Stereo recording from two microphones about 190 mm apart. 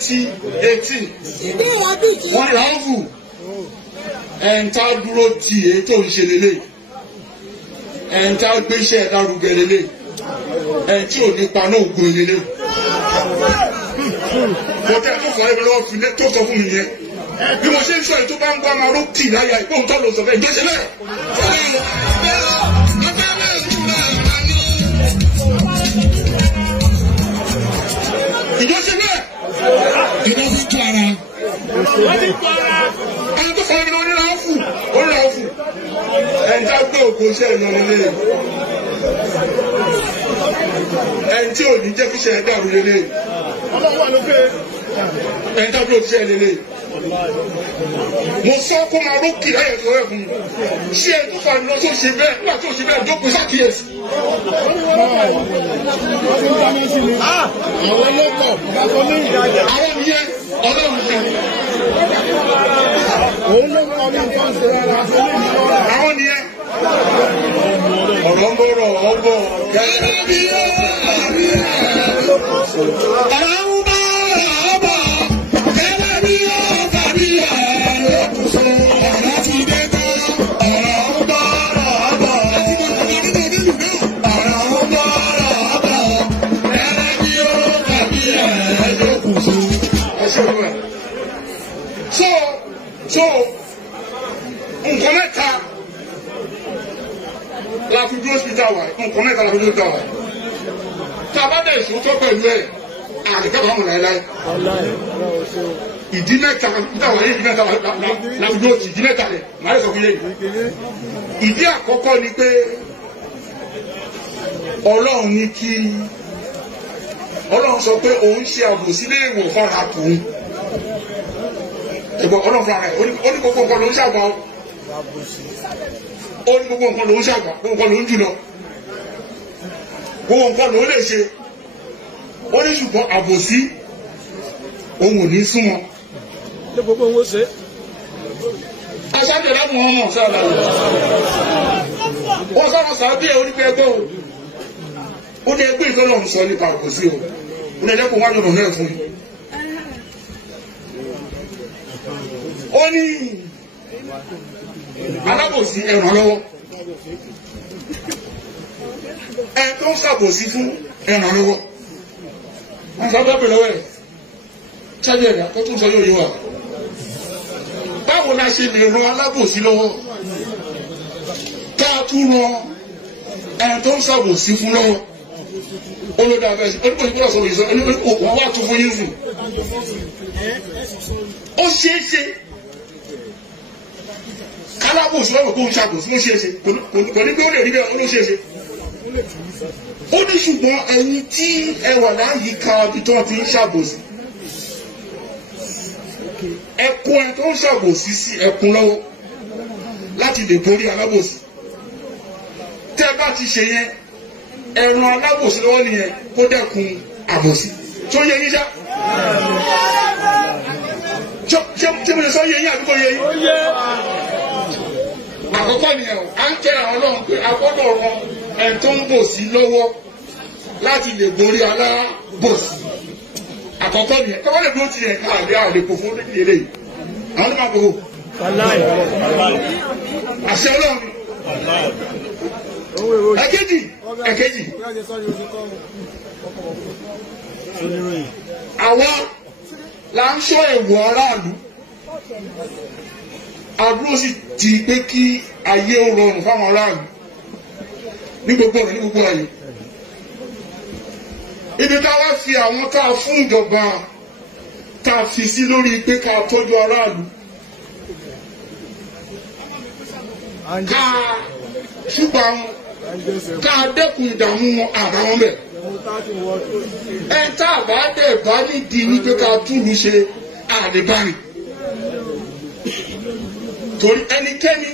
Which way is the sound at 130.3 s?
60° right (ahead or behind).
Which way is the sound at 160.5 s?
60° right (ahead or behind).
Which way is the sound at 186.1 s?
60° right (ahead or behind).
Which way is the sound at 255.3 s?
55° right (ahead or behind).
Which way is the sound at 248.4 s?
55° right (ahead or behind).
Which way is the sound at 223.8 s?
60° right (ahead or behind).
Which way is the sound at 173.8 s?
60° right (ahead or behind).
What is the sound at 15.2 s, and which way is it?
A man's voice, 65° right (ahead or behind).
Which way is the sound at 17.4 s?
55° right (ahead or behind).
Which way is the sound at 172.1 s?
55° right (ahead or behind).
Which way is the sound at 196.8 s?
60° right (ahead or behind).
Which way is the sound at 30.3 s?
65° right (ahead or behind).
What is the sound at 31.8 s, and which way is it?
Chatter, 55° right (ahead or behind).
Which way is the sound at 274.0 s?
60° right (ahead or behind).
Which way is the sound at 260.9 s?
55° right (ahead or behind).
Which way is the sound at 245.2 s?
55° right (ahead or behind).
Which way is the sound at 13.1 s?
15° left (ahead or behind).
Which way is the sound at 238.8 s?
60° right (ahead or behind).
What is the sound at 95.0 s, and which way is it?
A man's voice, 55° right (ahead or behind).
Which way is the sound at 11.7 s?
60° right (ahead or behind).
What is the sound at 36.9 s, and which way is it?
A man's voice, 60° right (ahead or behind).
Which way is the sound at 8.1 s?
60° right (ahead or behind).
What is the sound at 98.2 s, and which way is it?
A man's voice, 60° right (ahead or behind).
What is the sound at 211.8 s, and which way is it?
A man's voice, 60° right (ahead or behind).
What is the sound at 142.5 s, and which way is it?
A man's voice, 65° right (ahead or behind).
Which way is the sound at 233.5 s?
55° right (ahead or behind).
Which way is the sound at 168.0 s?
60° right (ahead or behind).